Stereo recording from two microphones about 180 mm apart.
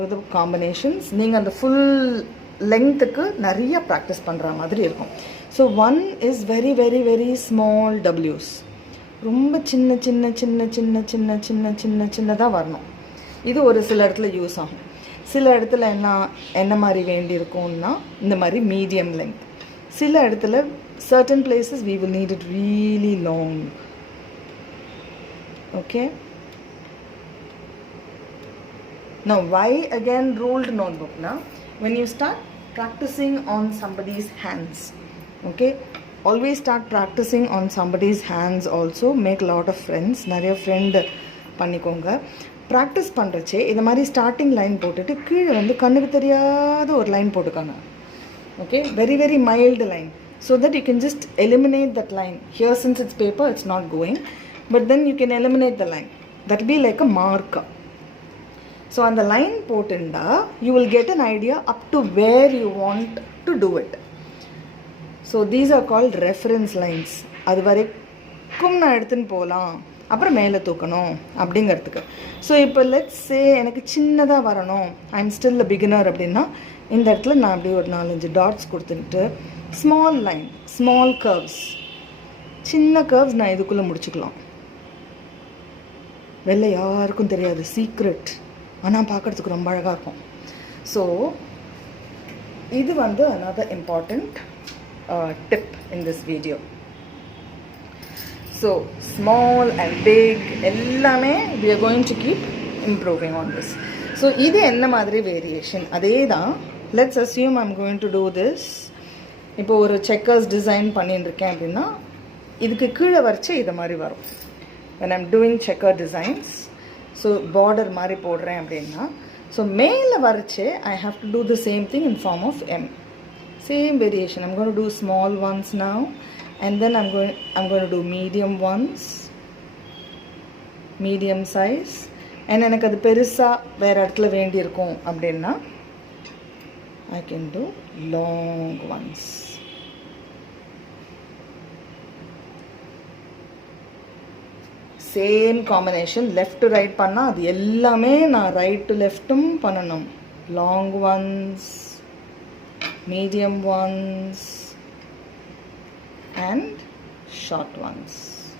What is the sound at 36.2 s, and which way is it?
A woman's voice, 45° left (ahead or behind).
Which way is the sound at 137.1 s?
35° left (ahead or behind).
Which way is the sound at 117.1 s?
30° left (ahead or behind).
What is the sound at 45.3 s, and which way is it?
A woman's voice, 45° left (ahead or behind).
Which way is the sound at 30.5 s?
5° right (ahead or behind).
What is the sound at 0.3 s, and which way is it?
A woman's voice, 35° left (ahead or behind).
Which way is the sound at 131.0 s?
30° left (ahead or behind).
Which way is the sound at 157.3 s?
35° left (ahead or behind).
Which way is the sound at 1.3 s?
20° left (ahead or behind).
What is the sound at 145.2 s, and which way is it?
A woman's voice, 20° left (ahead or behind).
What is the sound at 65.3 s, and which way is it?
A woman's voice, 30° left (ahead or behind).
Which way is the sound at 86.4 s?
40° left (ahead or behind).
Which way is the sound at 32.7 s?
20° right (ahead or behind).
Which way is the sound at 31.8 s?
35° right (ahead or behind).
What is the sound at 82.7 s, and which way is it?
Speech, 45° left (ahead or behind).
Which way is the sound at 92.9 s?
35° left (ahead or behind).